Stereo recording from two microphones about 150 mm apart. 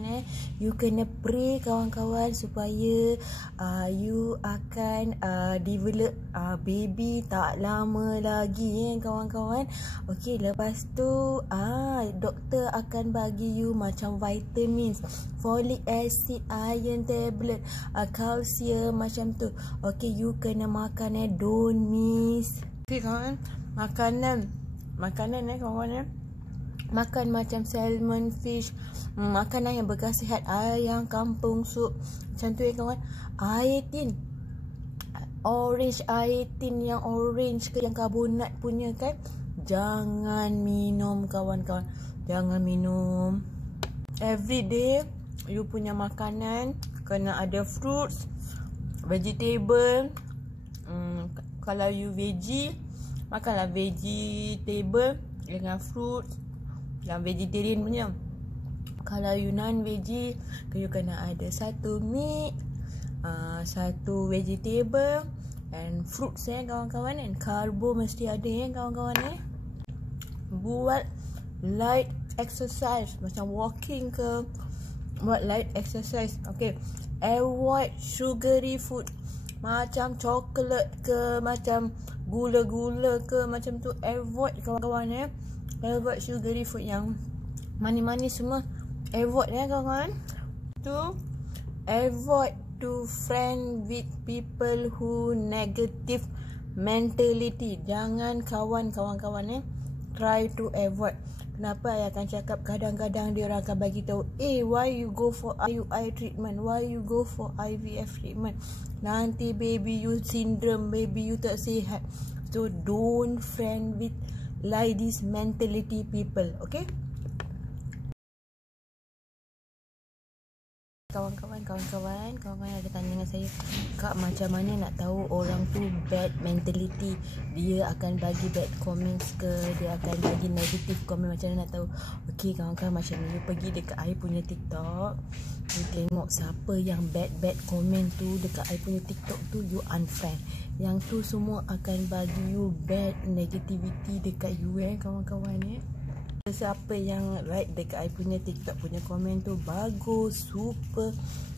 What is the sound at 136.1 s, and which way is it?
A woman's voice, 20° right (ahead or behind).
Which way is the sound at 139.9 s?
20° right (ahead or behind).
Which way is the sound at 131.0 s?
20° right (ahead or behind).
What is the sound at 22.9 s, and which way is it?
Speech, 20° right (ahead or behind).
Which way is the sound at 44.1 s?
20° right (ahead or behind).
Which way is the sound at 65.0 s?
20° right (ahead or behind).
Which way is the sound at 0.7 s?
20° right (ahead or behind).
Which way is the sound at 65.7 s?
20° right (ahead or behind).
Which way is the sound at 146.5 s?
20° right (ahead or behind).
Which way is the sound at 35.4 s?
25° right (ahead or behind).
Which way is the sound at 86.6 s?
20° right (ahead or behind).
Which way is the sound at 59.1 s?
20° right (ahead or behind).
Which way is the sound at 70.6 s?
20° right (ahead or behind).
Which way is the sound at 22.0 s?
20° right (ahead or behind).